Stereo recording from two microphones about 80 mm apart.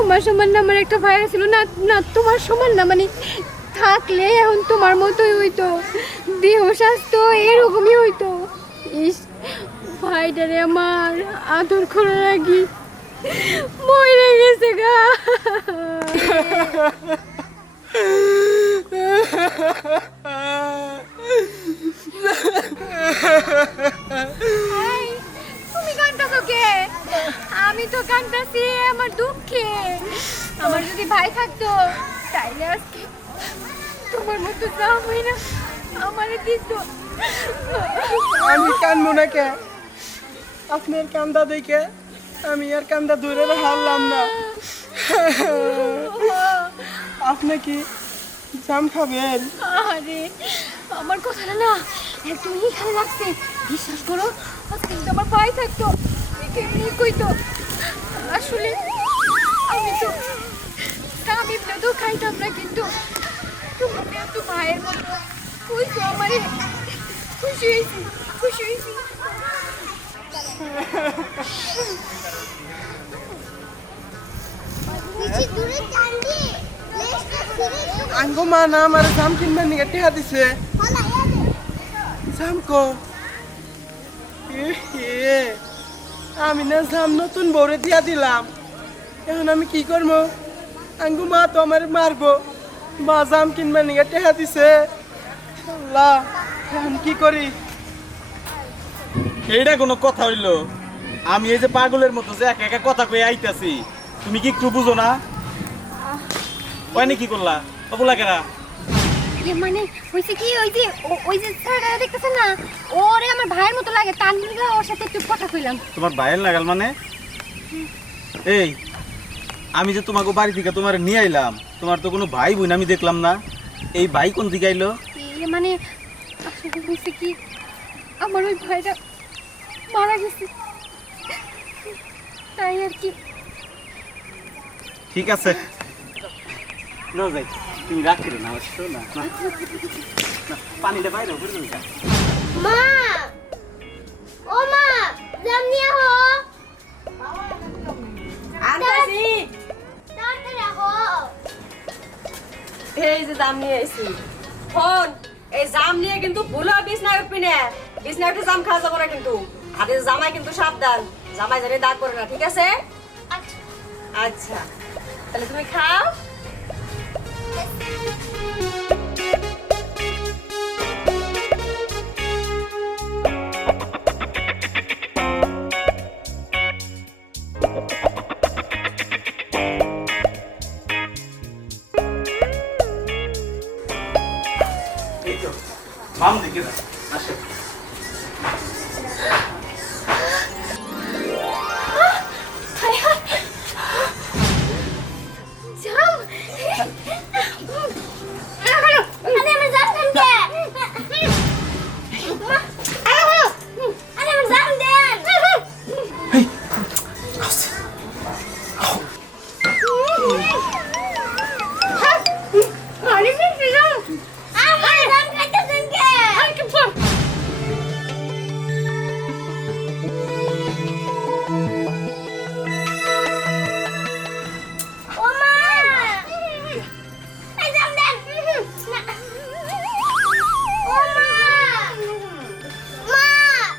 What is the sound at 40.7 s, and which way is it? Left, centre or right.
Speech, centre.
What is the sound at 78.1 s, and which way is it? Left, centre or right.
Speech, centre.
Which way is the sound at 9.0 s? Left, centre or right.
Centre.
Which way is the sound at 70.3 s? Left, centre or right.
Centre.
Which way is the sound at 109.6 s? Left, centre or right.
Centre.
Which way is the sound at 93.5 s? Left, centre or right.
Centre.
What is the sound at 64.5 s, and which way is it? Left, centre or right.
Speech, centre.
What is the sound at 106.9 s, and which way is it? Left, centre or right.
A child's voice, centre.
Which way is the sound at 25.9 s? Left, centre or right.
Centre.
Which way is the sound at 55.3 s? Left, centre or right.
Centre.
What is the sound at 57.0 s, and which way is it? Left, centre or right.
Speech, centre.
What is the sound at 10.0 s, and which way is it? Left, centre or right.
Speech, centre.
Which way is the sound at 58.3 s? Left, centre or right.
Centre.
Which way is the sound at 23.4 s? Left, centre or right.
Centre.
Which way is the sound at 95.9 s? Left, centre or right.
Centre.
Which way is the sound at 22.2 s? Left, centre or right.
Centre.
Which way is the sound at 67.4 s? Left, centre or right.
Left.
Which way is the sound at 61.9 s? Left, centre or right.
Centre.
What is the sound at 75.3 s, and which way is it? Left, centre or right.
Children playing, left.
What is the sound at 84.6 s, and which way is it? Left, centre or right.
Speech, centre.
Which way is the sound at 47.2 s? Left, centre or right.
Centre.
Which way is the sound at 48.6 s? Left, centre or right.
Centre.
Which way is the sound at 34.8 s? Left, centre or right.
Centre.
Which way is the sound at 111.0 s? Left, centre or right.
Centre.